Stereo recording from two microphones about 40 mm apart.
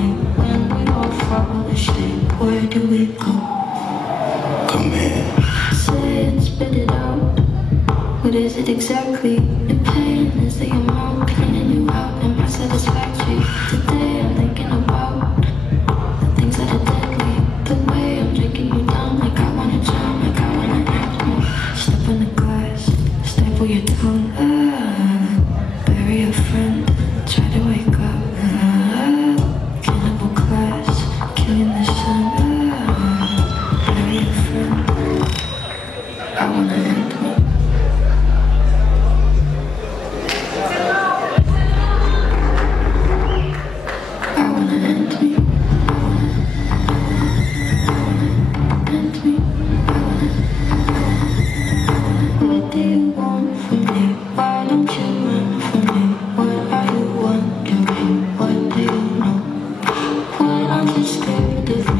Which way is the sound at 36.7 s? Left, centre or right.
Centre.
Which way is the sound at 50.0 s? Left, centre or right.
Centre.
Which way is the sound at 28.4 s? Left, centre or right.
Centre.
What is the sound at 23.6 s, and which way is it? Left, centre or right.
Music, centre.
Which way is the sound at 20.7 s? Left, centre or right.
Left.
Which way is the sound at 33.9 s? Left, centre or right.
Centre.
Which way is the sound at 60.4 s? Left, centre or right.
Left.